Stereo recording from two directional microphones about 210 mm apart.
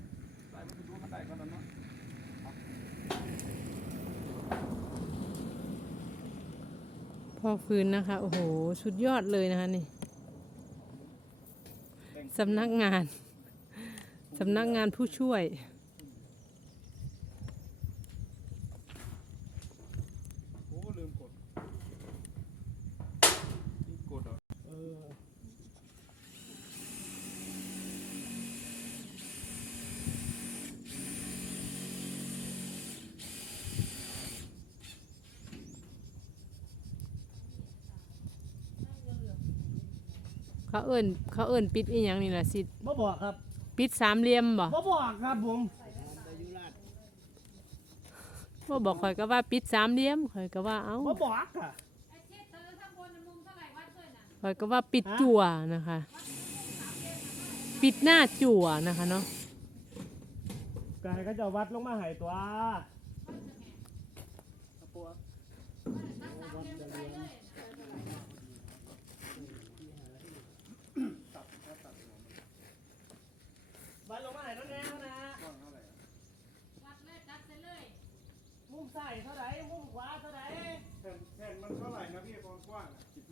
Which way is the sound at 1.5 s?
55° right (ahead or behind).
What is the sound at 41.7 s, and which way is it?
Speech, 5° right (ahead or behind).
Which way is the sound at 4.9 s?
30° left (ahead or behind).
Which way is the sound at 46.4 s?
45° right (ahead or behind).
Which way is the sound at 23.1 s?
5° left (ahead or behind).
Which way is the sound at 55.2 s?
5° right (ahead or behind).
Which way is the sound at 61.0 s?
5° left (ahead or behind).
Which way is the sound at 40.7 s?
5° right (ahead or behind).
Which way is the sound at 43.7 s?
Centre (ahead or behind).